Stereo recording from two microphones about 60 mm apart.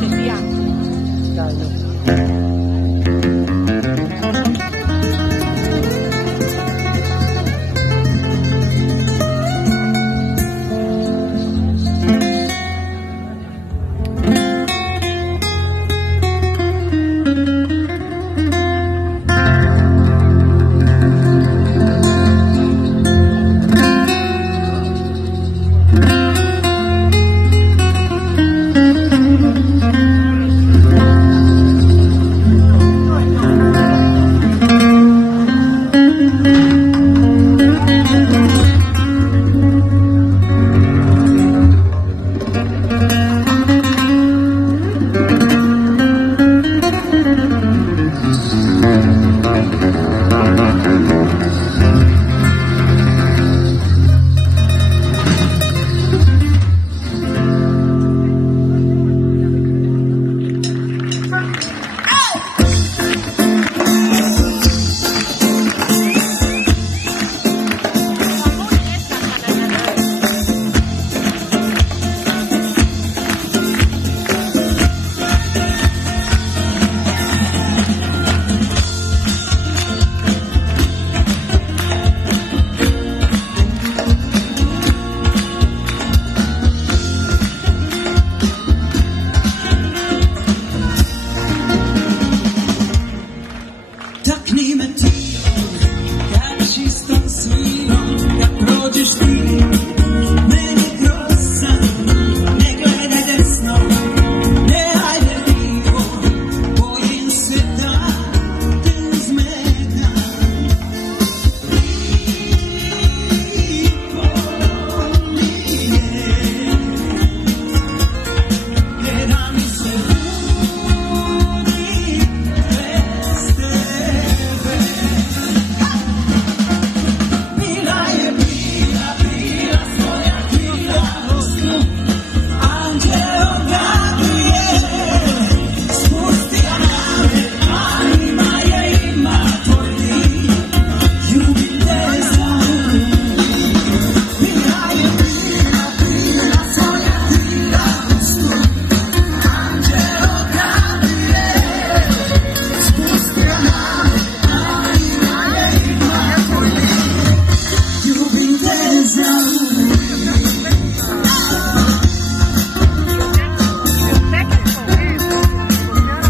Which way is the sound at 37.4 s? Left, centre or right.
Right.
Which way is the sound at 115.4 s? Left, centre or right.
Right.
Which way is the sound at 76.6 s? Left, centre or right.
Right.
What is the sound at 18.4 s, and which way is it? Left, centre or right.
Music, right.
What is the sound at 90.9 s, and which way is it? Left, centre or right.
Music, right.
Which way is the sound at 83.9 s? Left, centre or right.
Right.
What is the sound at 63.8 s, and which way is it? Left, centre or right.
Music, right.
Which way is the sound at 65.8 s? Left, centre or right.
Right.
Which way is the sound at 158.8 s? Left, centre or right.
Right.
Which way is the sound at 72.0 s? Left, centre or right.
Right.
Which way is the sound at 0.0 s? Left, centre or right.
Right.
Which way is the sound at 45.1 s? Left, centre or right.
Right.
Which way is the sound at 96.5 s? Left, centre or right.
Right.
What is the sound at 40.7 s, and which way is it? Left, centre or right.
Music, right.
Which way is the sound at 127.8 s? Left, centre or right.
Right.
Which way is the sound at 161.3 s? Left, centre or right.
Right.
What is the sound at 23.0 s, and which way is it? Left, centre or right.
Music, right.